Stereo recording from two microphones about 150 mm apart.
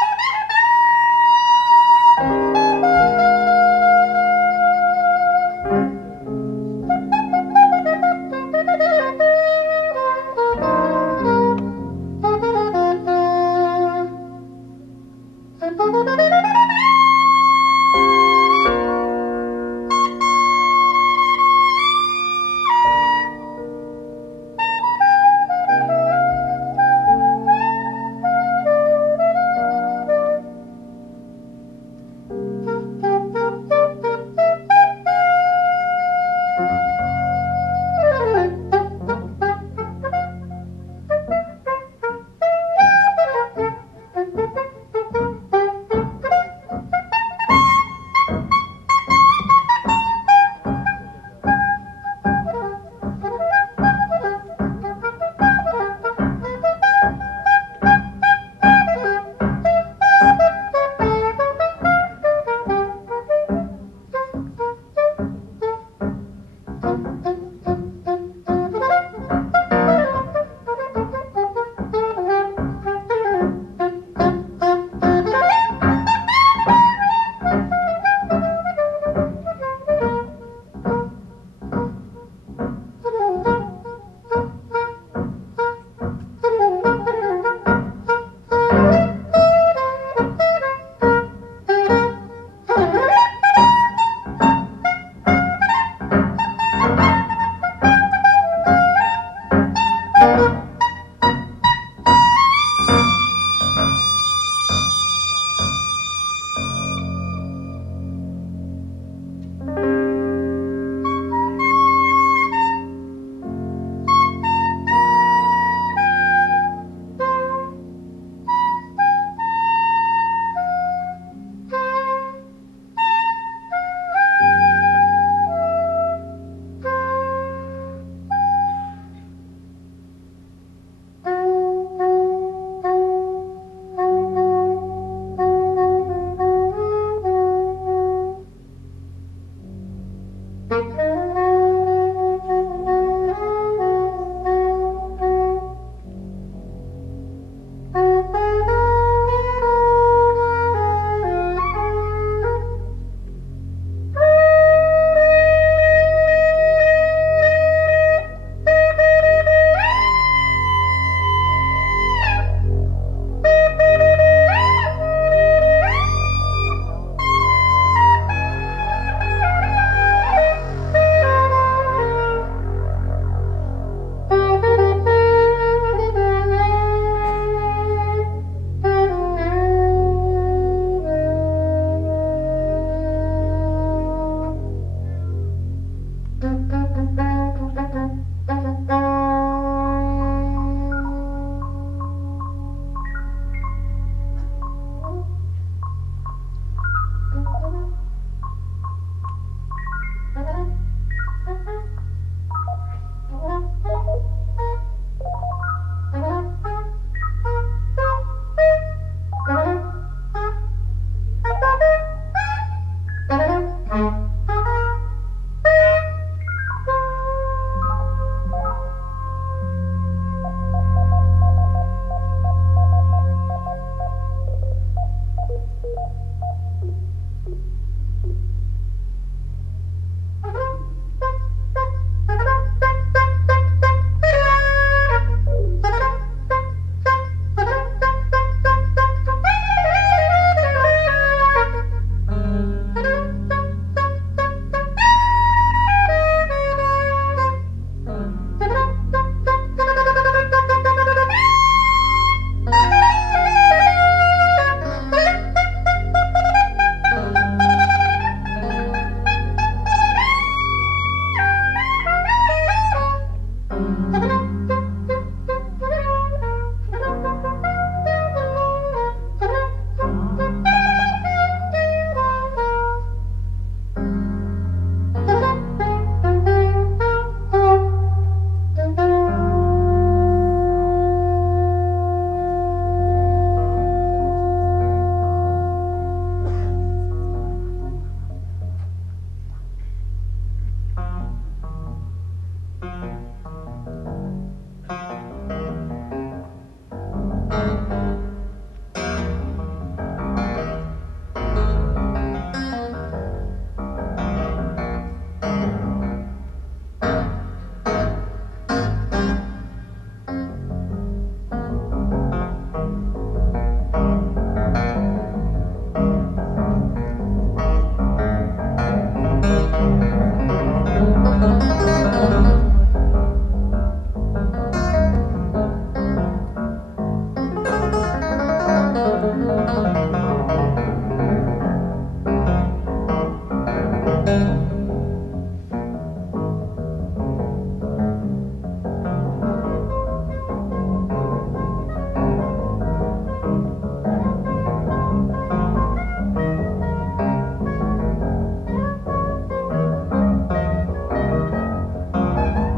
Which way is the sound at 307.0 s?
25° left (ahead or behind).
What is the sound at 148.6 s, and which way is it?
Saxophone, 25° left (ahead or behind).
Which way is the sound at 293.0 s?
35° left (ahead or behind).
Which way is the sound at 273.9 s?
30° left (ahead or behind).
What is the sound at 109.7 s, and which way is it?
Music, 35° left (ahead or behind).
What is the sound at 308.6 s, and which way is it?
Piano, 25° left (ahead or behind).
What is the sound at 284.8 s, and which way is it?
Singing bowl, 25° left (ahead or behind).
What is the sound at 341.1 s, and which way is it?
Music, 30° left (ahead or behind).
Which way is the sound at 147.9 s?
25° left (ahead or behind).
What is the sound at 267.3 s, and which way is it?
Clarinet, 30° left (ahead or behind).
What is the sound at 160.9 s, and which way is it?
Music, 60° left (ahead or behind).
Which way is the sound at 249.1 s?
Centre (ahead or behind).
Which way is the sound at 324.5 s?
25° left (ahead or behind).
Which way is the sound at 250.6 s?
30° left (ahead or behind).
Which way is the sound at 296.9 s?
25° left (ahead or behind).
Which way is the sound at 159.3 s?
30° left (ahead or behind).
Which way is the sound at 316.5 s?
40° left (ahead or behind).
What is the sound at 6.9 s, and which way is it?
Music, 30° left (ahead or behind).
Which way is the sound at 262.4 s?
30° left (ahead or behind).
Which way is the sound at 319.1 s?
40° left (ahead or behind).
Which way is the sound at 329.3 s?
30° left (ahead or behind).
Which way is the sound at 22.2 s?
65° left (ahead or behind).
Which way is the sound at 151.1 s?
20° left (ahead or behind).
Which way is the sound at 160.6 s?
35° left (ahead or behind).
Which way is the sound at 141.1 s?
25° left (ahead or behind).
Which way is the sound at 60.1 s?
25° left (ahead or behind).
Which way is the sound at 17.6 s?
70° left (ahead or behind).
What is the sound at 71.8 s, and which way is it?
Brass instrument, 30° left (ahead or behind).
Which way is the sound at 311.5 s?
30° left (ahead or behind).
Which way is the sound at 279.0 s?
30° left (ahead or behind).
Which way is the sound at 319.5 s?
30° left (ahead or behind).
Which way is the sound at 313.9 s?
25° left (ahead or behind).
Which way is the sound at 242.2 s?
30° left (ahead or behind).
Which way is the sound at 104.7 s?
25° left (ahead or behind).